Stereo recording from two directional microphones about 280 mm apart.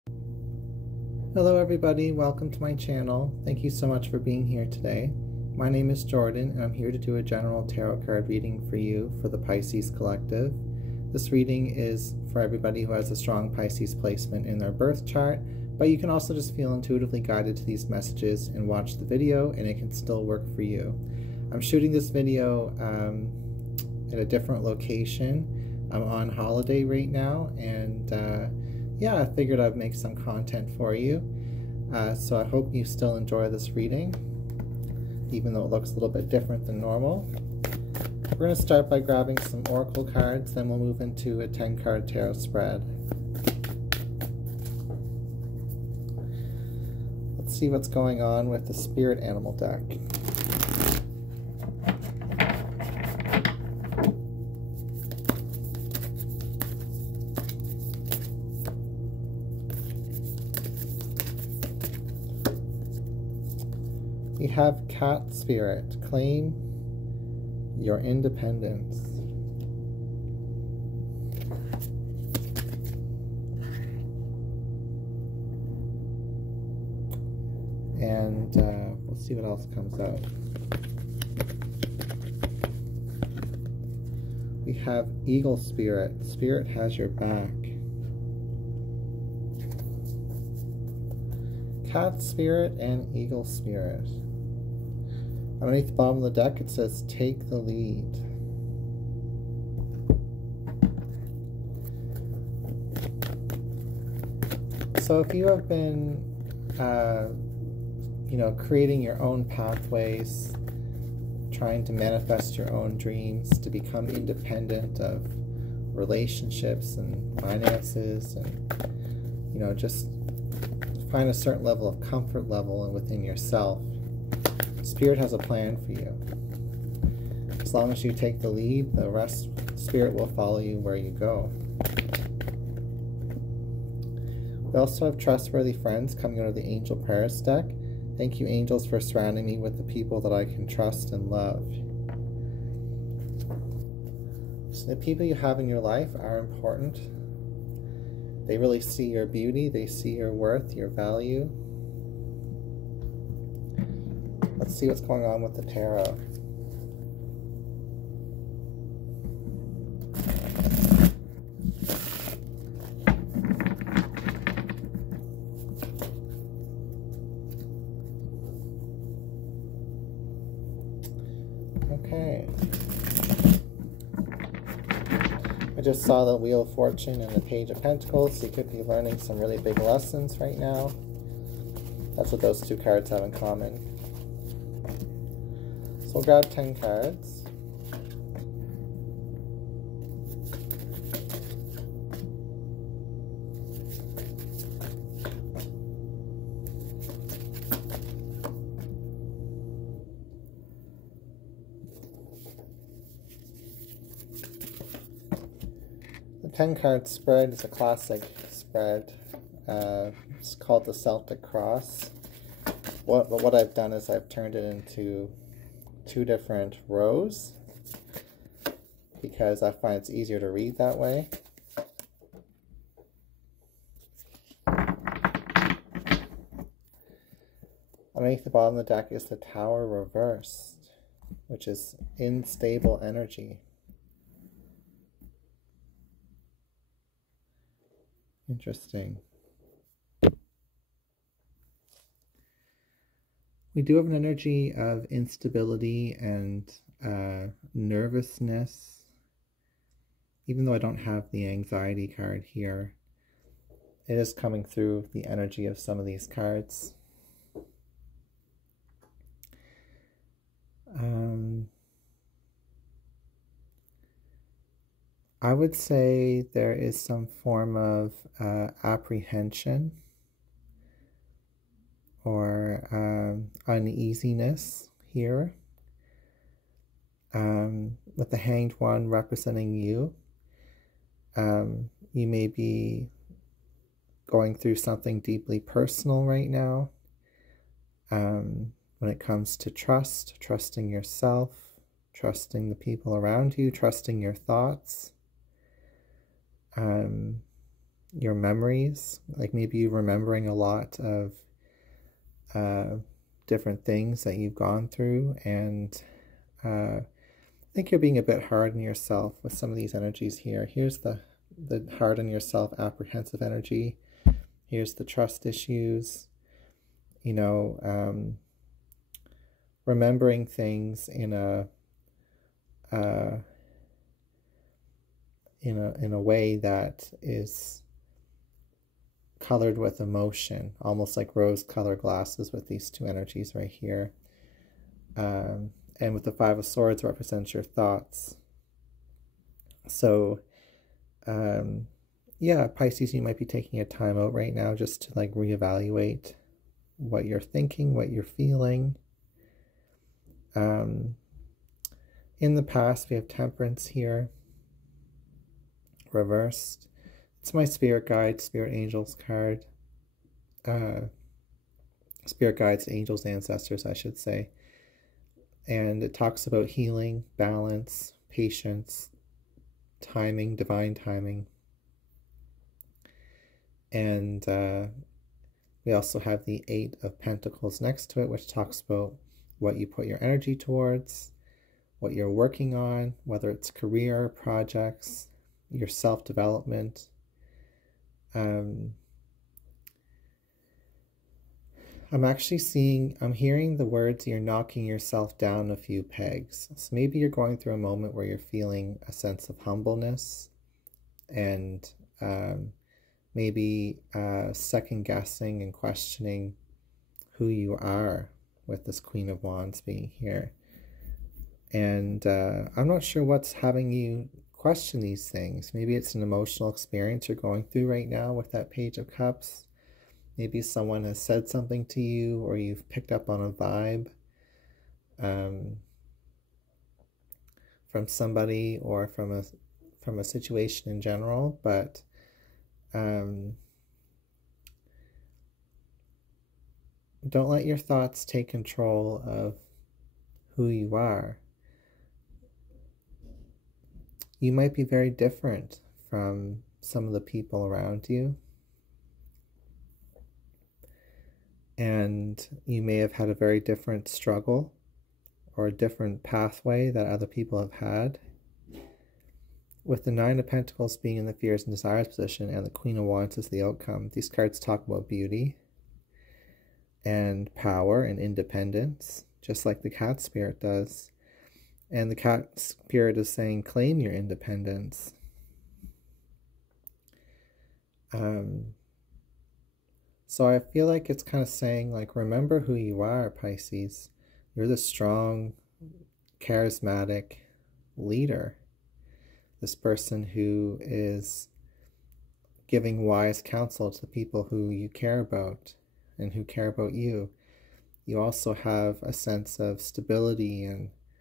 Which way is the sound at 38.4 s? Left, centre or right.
Right.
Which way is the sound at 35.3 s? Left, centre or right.
Right.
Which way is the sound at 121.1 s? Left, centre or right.
Right.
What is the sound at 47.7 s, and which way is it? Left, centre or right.
Speech, centre.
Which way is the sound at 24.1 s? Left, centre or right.
Right.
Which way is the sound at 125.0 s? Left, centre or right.
Right.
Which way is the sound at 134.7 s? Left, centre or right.
Right.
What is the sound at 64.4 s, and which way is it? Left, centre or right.
Speech, right.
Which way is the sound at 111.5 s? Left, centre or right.
Right.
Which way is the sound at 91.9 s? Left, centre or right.
Centre.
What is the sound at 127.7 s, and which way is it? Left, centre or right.
Speech, right.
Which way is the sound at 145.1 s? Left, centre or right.
Right.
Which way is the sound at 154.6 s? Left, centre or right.
Centre.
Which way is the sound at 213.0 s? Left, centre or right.
Right.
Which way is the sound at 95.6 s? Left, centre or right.
Centre.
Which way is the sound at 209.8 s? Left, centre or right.
Centre.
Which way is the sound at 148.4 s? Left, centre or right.
Right.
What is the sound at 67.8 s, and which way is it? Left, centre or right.
Speech, centre.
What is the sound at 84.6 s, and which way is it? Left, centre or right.
Speech, centre.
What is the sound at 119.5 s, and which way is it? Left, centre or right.
Speech, right.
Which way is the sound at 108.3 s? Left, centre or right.
Right.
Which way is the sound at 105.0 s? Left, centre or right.
Right.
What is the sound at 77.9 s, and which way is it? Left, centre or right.
Speech, right.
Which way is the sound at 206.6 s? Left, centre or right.
Centre.